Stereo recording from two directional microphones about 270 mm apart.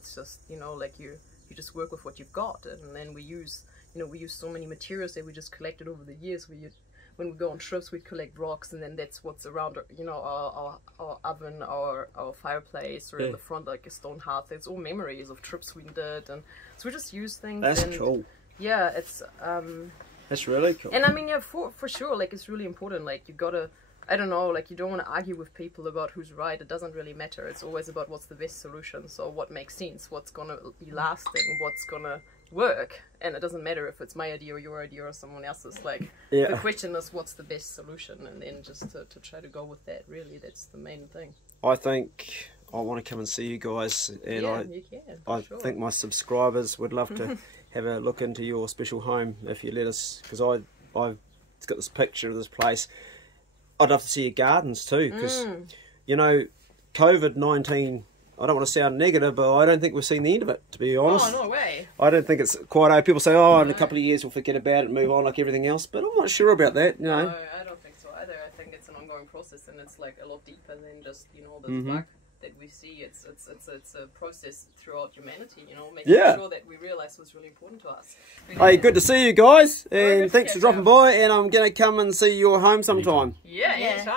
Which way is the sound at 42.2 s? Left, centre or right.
Centre.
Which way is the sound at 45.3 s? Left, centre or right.
Centre.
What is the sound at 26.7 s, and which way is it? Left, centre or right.
Speech, centre.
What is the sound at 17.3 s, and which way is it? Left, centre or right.
Speech, centre.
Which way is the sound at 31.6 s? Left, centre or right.
Centre.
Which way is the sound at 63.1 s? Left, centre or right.
Centre.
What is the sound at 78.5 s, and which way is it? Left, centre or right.
Speech, centre.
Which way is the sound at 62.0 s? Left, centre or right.
Centre.